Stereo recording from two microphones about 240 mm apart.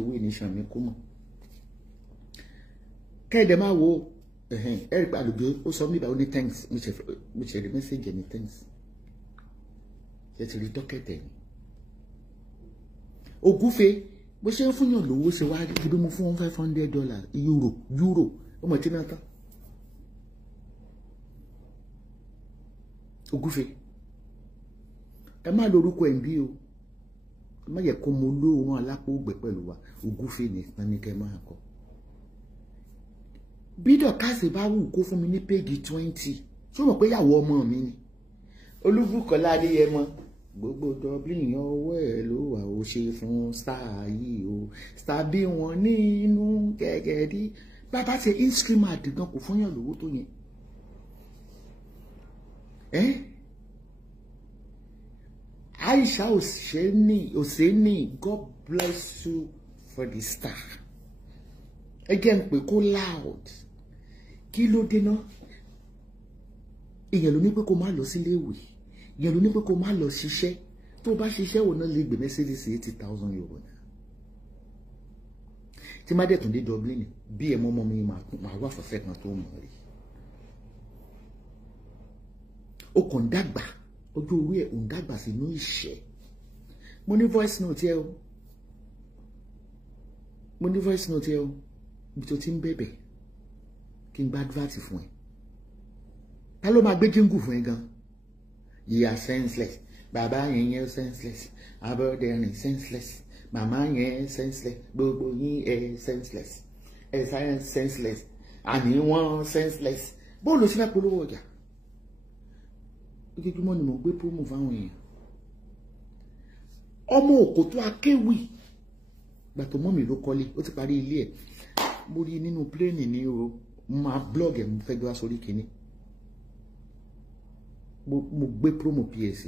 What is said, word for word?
owó ìníṣàn mi kú mọ́ kẹ́ẹ̀dẹ̀ máa wo Eric Alugbe ó sọ níbà ó ní thanks mo ṣe rí mẹ́sẹ̀jì ní thanks ṣe ti rí dọ́kẹ̀tẹ̀ ni Ògúnfe bó ṣe ń fúnyàn lówó ṣe wá rí ibi mo fún wọn five hundred dollars euro euro ó mọ̀ tí náà tán Ògúnfe ẹ má lórúkọ ẹ̀ ń bí o ẹ má yẹ kó mo lóorun alápò gbẹ pẹ̀lú wa Ògúnfe nìkan ní kẹ́ máa kọ bí dọ̀kásì bá wù kó fún mi ní péjì twenty ṣó mọ̀ pé ìyàwó ọmọ mi ni Olúbùkọ́lá Adéyẹmọ gbogbo Dublin ọwọ́ ẹ̀ ló wà ó ṣe fún star yìí o star bí wọn nínú gẹ́gẹ́ dí bàbá ṣe instrument gan kò fún yàn lówó tó yẹn ẹ́ Aisha Oseni Oseni God bless you for the star again pé kó loud kí ló dé náà èèyàn ló ní pé kó má lọ sílé ìwé èèyàn ló ní pé kó má lọ ṣiṣẹ́ tó bá ṣiṣẹ́ wò náà lè gbé Mercedes eighty thousand euro náà tí má dẹ̀tún dé Dublin bí ẹ̀ mọ́mọ́ mi máa wá fọ́fẹ́ kan tó mọ̀ rí ó kàn dàgbà ojú orí ẹ̀ òun dàgbà sínú ìṣẹ́ mo ní voice note ẹ o mo ní voice note ẹ o bí tó ti ń bẹ̀bẹ̀ kí n gba advert fún ẹ ta ló máa gbé jíngù fún ẹ gan you are senseless bàbá yẹn yẹn senseless abọ́dẹ̀rìn senseless màmá yẹn senseless gbogbo yín ẹ senseless ẹ science senseless àní wọ́n senseless bóòlù sí fẹ́ polówó ọjà ojoojúmọ́ ni mo gbé promo fáwọn èèyàn ọmọ òkòtó akéwì gbàtọ̀ mọ́ mi ló kọ́lé ó ti parí ilé ẹ̀ mo rí nínú pléènì ní o máa blog ẹ̀ mo fẹ́ gbé wá sórí kìíní mo gbé promo P S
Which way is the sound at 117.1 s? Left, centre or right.
Centre.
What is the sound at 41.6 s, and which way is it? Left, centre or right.
A man's voice, centre.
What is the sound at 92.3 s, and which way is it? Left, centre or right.
Mantra, centre.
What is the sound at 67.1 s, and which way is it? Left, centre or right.
Speech, centre.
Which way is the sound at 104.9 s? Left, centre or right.
Centre.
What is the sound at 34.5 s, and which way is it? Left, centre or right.
A man's voice, centre.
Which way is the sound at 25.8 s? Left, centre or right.
Centre.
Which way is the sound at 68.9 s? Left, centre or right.
Left.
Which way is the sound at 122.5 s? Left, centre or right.
Centre.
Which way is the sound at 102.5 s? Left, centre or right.
Centre.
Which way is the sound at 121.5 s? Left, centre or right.
Left.